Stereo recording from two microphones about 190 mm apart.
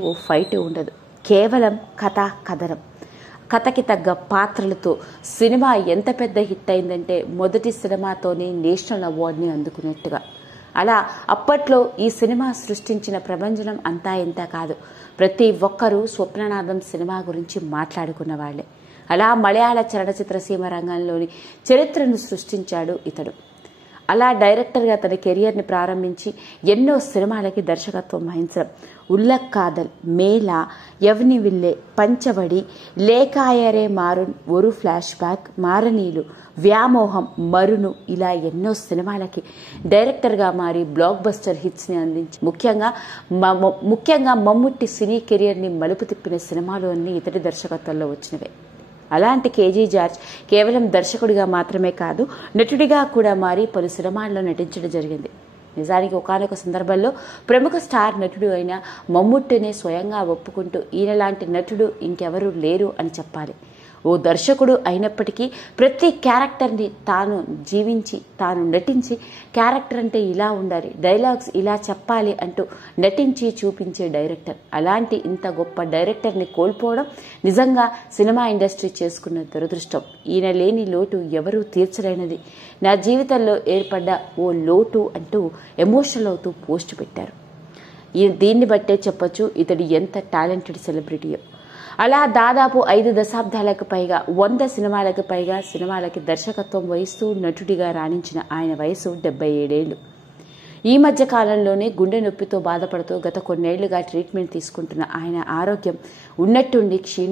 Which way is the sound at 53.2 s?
10° right (ahead or behind).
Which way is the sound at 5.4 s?
10° left (ahead or behind).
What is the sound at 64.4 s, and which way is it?
A woman's voice, 10° left (ahead or behind).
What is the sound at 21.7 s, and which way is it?
A woman's voice, 10° left (ahead or behind).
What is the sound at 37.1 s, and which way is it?
A woman's voice, 5° left (ahead or behind).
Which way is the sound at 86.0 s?
10° left (ahead or behind).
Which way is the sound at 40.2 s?
5° left (ahead or behind).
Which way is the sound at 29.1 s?
20° right (ahead or behind).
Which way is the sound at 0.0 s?
10° left (ahead or behind).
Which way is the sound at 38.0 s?
15° right (ahead or behind).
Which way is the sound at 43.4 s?
10° left (ahead or behind).